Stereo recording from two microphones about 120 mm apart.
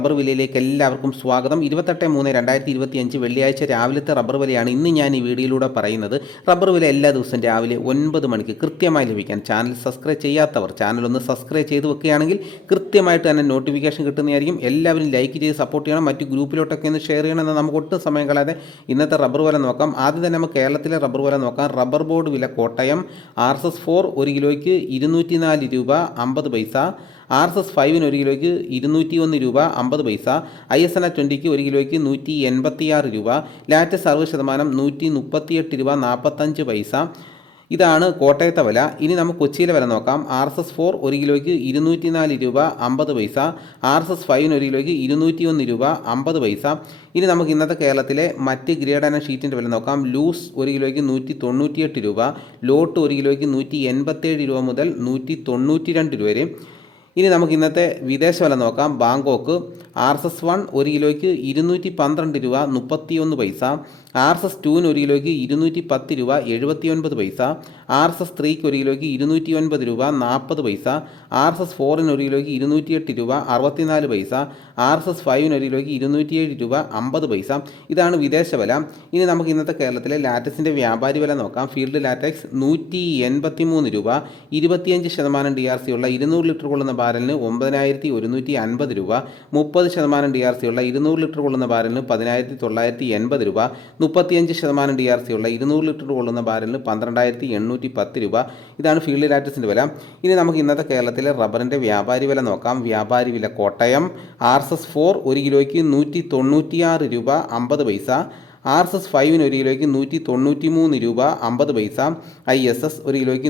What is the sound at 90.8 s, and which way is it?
Speech, 35° left (ahead or behind).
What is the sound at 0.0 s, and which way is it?
A man's voice, 40° left (ahead or behind).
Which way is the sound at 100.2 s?
25° left (ahead or behind).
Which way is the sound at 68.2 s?
40° left (ahead or behind).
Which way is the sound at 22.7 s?
35° left (ahead or behind).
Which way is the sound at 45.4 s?
40° left (ahead or behind).